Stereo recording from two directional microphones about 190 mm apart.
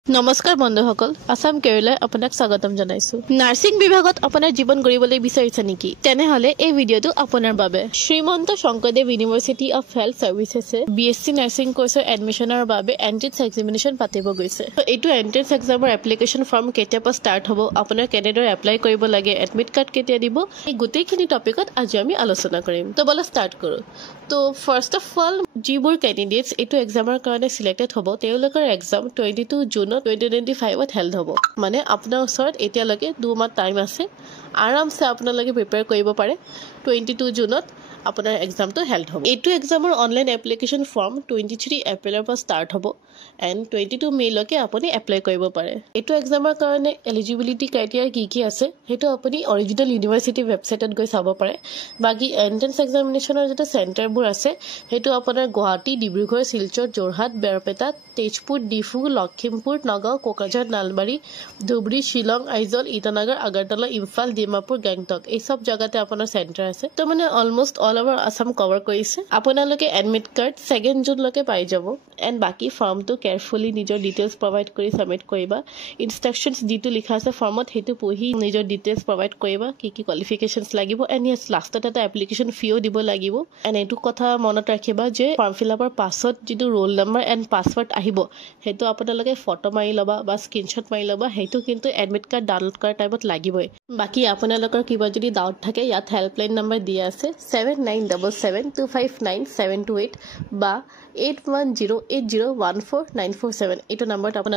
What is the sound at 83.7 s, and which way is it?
A woman's voice, 35° right (ahead or behind).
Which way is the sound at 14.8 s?
45° right (ahead or behind).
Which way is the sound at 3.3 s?
50° right (ahead or behind).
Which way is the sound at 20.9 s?
45° right (ahead or behind).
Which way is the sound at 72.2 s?
35° right (ahead or behind).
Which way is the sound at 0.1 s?
35° right (ahead or behind).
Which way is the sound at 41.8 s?
35° right (ahead or behind).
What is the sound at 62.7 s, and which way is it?
A woman's voice, 20° right (ahead or behind).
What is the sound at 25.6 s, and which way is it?
A woman's voice, 45° right (ahead or behind).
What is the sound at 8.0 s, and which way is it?
A woman's voice, 25° right (ahead or behind).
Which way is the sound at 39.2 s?
40° right (ahead or behind).